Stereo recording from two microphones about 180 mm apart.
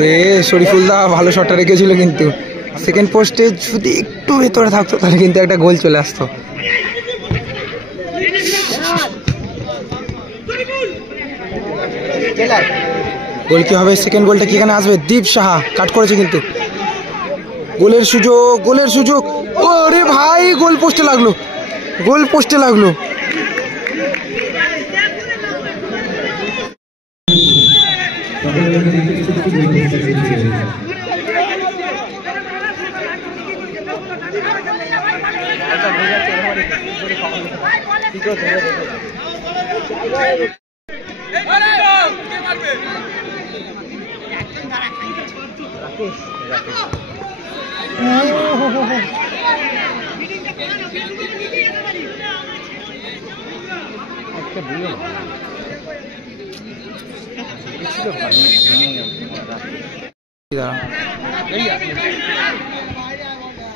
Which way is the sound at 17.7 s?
35° right (ahead or behind).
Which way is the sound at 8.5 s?
25° right (ahead or behind).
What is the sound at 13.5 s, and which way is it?
A man's voice, 30° right (ahead or behind).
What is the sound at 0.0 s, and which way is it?
A man's voice, 30° right (ahead or behind).